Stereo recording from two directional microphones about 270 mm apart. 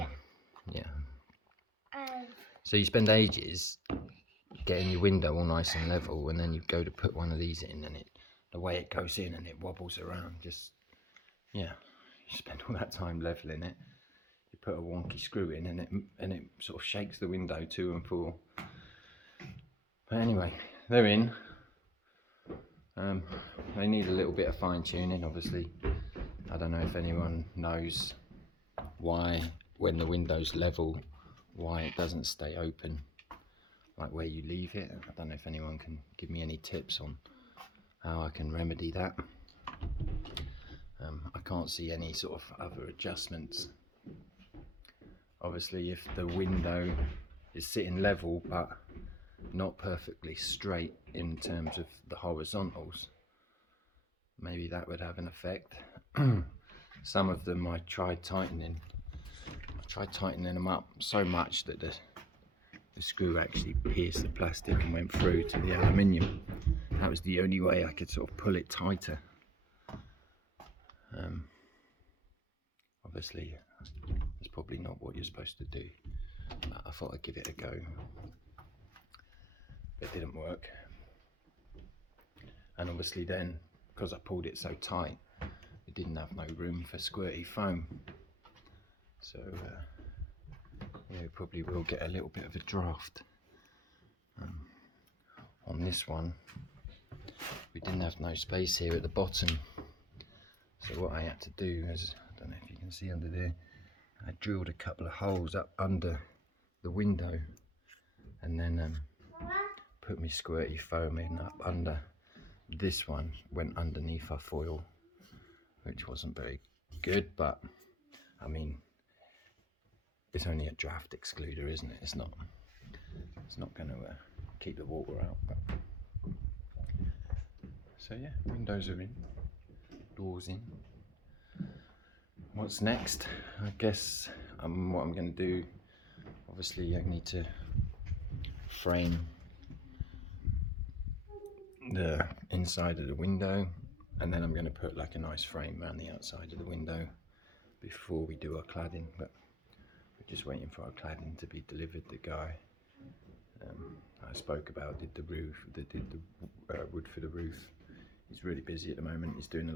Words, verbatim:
Yeah. Um, so you spend ages getting your window all nice and level, and then you go to put one of these in, and it the way it goes in and it wobbles around, just yeah, you spend all that time leveling it. You put a wonky screw in, and it and it sort of shakes the window to and for. But anyway, they're in. Um, they need a little bit of fine tuning, obviously. I don't know if anyone knows why, when the window's level, why it doesn't stay open like where you leave it. I don't know if anyone can give me any tips on how I can remedy that. Um, I can't see any sort of other adjustments. Obviously, if the window is sitting level but not perfectly straight in terms of the horizontals, maybe that would have an effect. Some of them I tried tightening I tried tightening them up so much that the, the screw actually pierced the plastic and went through to the aluminium. That was the only way I could sort of pull it tighter. Um, obviously it's probably not what you're supposed to do, but I thought I'd give it a go. It didn't work, and obviously then, because I pulled it so tight, it didn't have no room for squirty foam, so uh, yeah, we probably will get a little bit of a draft. Um, on this one we didn't have no space here at the bottom, so what I had to do is, I don't know if you can see under there, I drilled a couple of holes up under the window, and then um, put my squirty foam in up under. This one went underneath our foil, which wasn't very good, but I mean, it's only a draft excluder, isn't it? It's not it's not going to uh, keep the water out. But. So yeah, windows are in, doors in. What's next? I guess um, what I'm going to do, obviously I need to frame the inside of the window, and then I'm going to put like a nice frame around the outside of the window before we do our cladding. But we're just waiting for our cladding to be delivered. The guy um, I spoke about did the roof, that did the uh, wood for the roof. He's really busy at the moment. He's doing a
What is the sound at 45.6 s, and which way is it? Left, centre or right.
Speech, centre.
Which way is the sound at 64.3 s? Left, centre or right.
Left.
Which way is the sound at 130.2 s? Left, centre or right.
Centre.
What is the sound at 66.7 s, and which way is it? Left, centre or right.
Speech, centre.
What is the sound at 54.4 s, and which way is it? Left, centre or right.
Speech, centre.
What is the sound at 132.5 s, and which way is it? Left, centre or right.
Speech, centre.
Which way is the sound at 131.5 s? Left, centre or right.
Centre.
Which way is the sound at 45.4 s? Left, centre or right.
Centre.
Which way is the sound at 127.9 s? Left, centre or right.
Centre.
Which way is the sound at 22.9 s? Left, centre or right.
Centre.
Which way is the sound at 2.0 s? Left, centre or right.
Centre.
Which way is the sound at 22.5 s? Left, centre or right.
Centre.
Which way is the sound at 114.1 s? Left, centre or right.
Centre.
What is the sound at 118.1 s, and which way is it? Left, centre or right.
Bird, centre.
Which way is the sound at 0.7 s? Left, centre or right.
Centre.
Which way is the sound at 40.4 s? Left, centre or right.
Centre.